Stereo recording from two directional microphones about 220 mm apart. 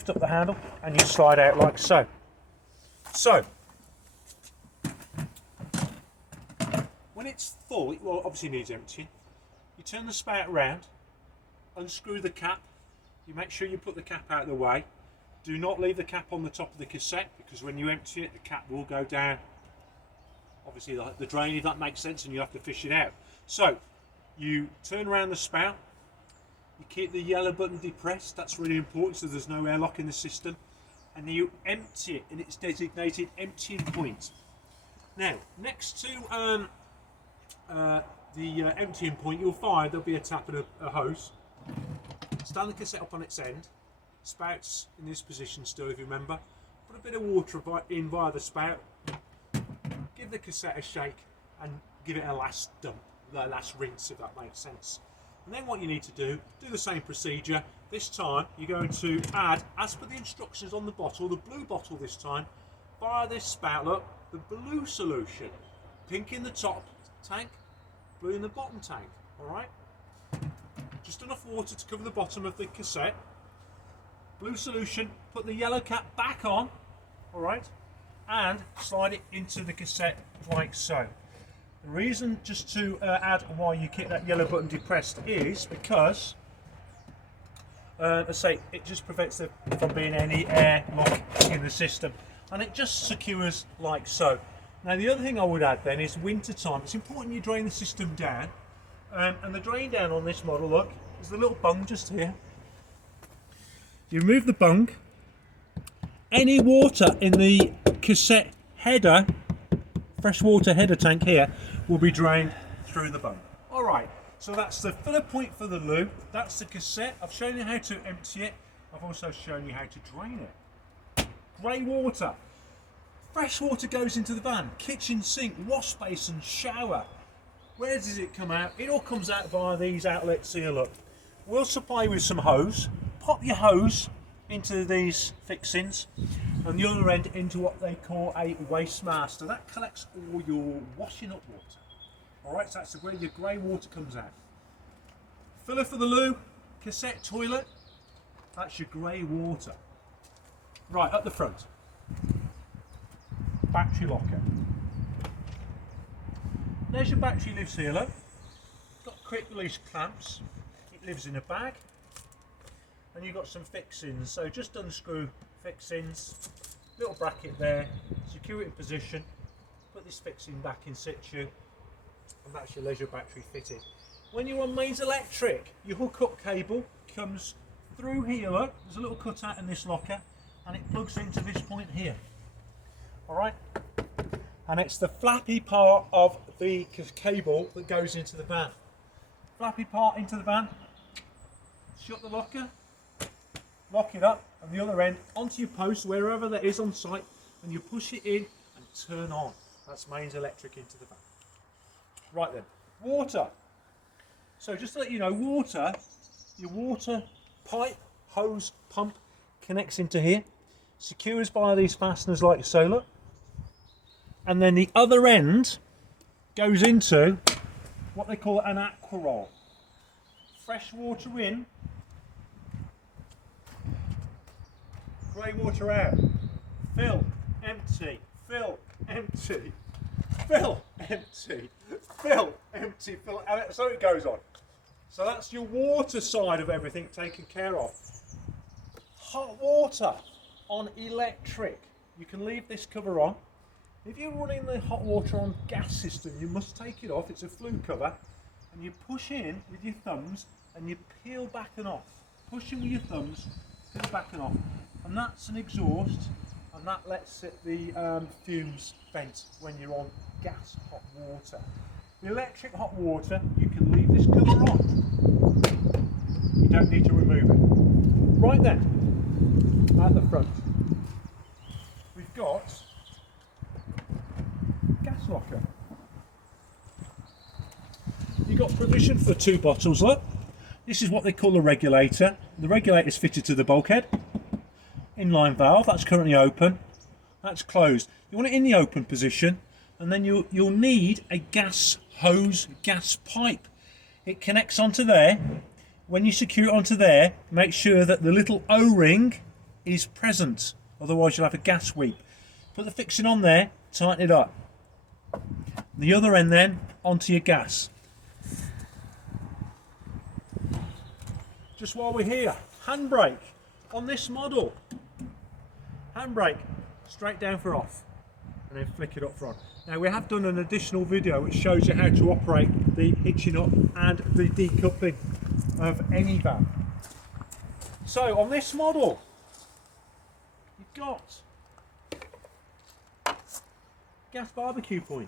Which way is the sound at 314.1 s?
5° right (ahead or behind).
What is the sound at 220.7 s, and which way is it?
Speech, 15° left (ahead or behind).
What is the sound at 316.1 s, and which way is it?
A man's voice, 5° right (ahead or behind).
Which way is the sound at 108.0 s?
30° right (ahead or behind).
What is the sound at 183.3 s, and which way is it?
A man's voice, 10° right (ahead or behind).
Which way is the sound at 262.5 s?
10° right (ahead or behind).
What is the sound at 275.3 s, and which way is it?
Speech, 5° left (ahead or behind).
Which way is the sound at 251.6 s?
5° left (ahead or behind).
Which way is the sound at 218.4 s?
5° left (ahead or behind).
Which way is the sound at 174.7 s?
5° right (ahead or behind).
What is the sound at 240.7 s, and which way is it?
Speech, 15° right (ahead or behind).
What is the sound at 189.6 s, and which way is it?
Speech, 5° right (ahead or behind).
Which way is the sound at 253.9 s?
Centre (ahead or behind).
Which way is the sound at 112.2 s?
Centre (ahead or behind).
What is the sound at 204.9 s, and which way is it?
Speech, centre (ahead or behind).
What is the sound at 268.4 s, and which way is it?
Speech, 5° right (ahead or behind).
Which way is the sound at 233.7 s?
5° right (ahead or behind).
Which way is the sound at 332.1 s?
5° right (ahead or behind).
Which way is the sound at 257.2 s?
15° right (ahead or behind).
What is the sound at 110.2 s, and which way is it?
Speech, 25° right (ahead or behind).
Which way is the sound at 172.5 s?
5° right (ahead or behind).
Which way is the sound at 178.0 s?
5° right (ahead or behind).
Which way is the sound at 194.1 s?
5° right (ahead or behind).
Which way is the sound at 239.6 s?
15° right (ahead or behind).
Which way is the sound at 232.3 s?
5° left (ahead or behind).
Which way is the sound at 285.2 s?
35° left (ahead or behind).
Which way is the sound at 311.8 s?
10° left (ahead or behind).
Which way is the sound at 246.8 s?
10° left (ahead or behind).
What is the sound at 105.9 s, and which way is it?
Speech, 30° right (ahead or behind).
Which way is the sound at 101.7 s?
15° right (ahead or behind).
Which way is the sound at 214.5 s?
35° right (ahead or behind).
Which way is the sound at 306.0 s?
35° left (ahead or behind).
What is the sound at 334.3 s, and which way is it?
Speech, 5° left (ahead or behind).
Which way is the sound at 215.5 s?
20° right (ahead or behind).